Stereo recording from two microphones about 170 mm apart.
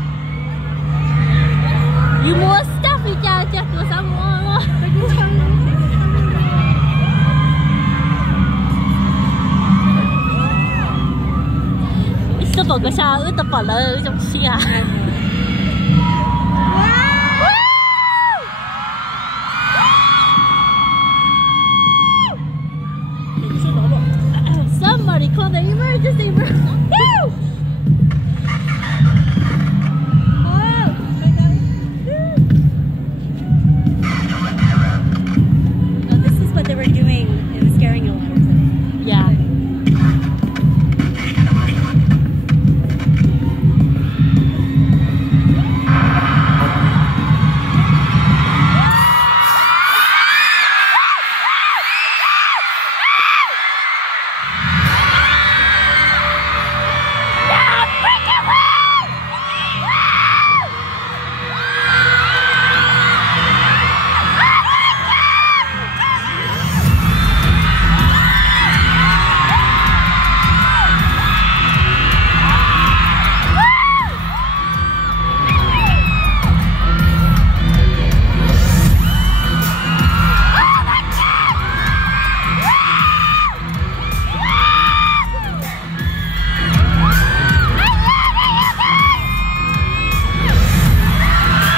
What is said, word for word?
You mua stuff đi cha cha tôi sao mua. Sao bỏ cái sao ướt tập bỏ lỡ trong xe. Somebody call the emergency room.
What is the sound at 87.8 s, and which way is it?
Music, 15° left (ahead or behind).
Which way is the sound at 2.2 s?
25° left (ahead or behind).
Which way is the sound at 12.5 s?
30° left (ahead or behind).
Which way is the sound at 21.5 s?
55° left (ahead or behind).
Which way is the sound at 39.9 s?
Centre (ahead or behind).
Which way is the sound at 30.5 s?
60° left (ahead or behind).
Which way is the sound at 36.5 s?
50° right (ahead or behind).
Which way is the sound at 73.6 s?
10° left (ahead or behind).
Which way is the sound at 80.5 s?
20° left (ahead or behind).